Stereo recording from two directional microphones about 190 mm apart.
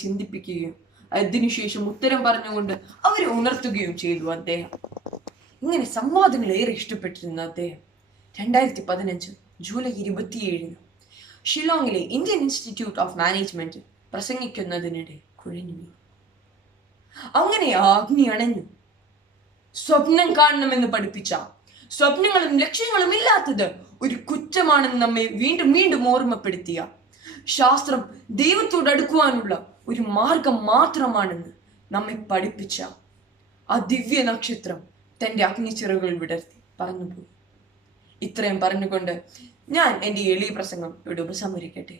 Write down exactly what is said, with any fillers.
ചിന്തിപ്പിക്കുകയും അതിനുശേഷം ഉത്തരം പറഞ്ഞുകൊണ്ട് അവരെ ഉണർത്തുകയും ചെയ്തു അദ്ദേഹം. ഇങ്ങനെ സംവാദങ്ങൾ ഏറെ ഇഷ്ടപ്പെട്ടിരുന്ന അദ്ദേഹം രണ്ടായിരത്തി പതിനഞ്ച് ജൂലൈ ഇരുപത്തിയേഴിന് ഷിലോങ്ങിലെ ഇന്ത്യൻ ഇൻസ്റ്റിറ്റ്യൂട്ട് ഓഫ് മാനേജ്മെന്റ് പ്രസംഗിക്കുന്നതിനിടെ കുഴഞ്ഞു വീണു. അങ്ങനെ അഗ്നി അണഞ്ഞു. സ്വപ്നം കാണണമെന്ന് പഠിപ്പിച്ച, സ്വപ്നങ്ങളും ലക്ഷ്യങ്ങളും ഇല്ലാത്തത് ഒരു കുറ്റമാണെന്ന് നമ്മെ വീണ്ടും വീണ്ടും ഓർമ്മപ്പെടുത്തിയ, ശാസ്ത്രം ദൈവത്തോട് അടുക്കുവാനുള്ള ഒരു മാർഗം മാത്രമാണെന്ന് നമ്മെ പഠിപ്പിച്ച ആ ദിവ്യ നക്ഷത്രം തൻ്റെ അഗ്നിച്ചിറകുകൾ വിടർത്തി പറന്നുപോയി. ഇത്രയും പറഞ്ഞുകൊണ്ട് ഞാൻ എൻ്റെ എളിയ പ്രസംഗം ഇവിടെ ഉപസംഹരിക്കട്ടെ.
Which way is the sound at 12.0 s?
20° left (ahead or behind).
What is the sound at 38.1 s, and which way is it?
A woman's voice, 20° left (ahead or behind).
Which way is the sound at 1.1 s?
20° left (ahead or behind).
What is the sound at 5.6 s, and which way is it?
A woman's voice, 20° left (ahead or behind).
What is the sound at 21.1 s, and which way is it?
Speech, 20° left (ahead or behind).